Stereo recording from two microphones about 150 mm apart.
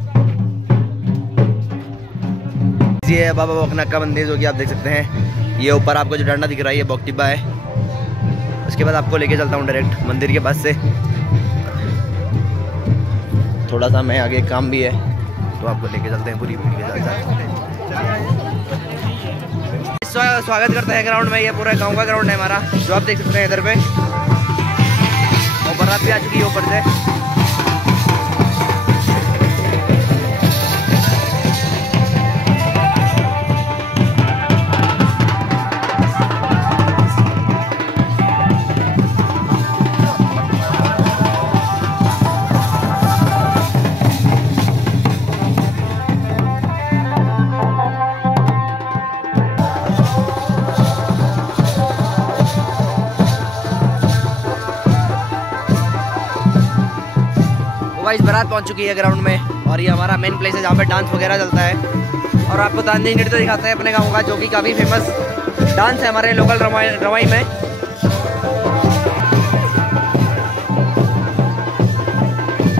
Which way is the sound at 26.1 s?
10° left (ahead or behind).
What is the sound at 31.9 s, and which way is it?
Drum, 65° left (ahead or behind).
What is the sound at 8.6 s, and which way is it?
Speech, centre (ahead or behind).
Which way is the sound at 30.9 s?
90° left.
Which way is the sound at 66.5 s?
10° left (ahead or behind).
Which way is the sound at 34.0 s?
35° left (ahead or behind).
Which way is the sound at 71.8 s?
55° right (ahead or behind).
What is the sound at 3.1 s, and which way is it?
Speech, centre (ahead or behind).